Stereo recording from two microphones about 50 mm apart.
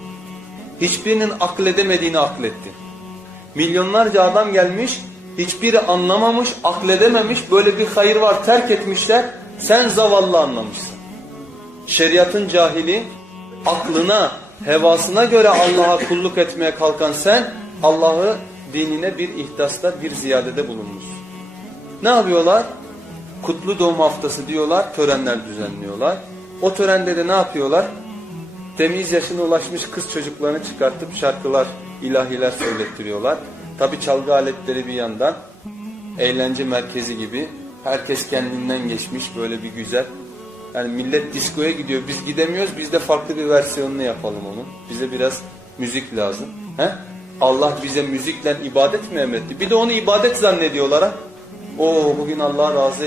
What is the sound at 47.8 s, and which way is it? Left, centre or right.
A man's voice, right.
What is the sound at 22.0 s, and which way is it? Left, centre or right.
A man's voice, right.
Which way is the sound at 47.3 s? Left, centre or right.
Right.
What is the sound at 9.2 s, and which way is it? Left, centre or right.
A man's voice, right.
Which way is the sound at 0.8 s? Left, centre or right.
Right.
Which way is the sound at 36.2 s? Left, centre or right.
Right.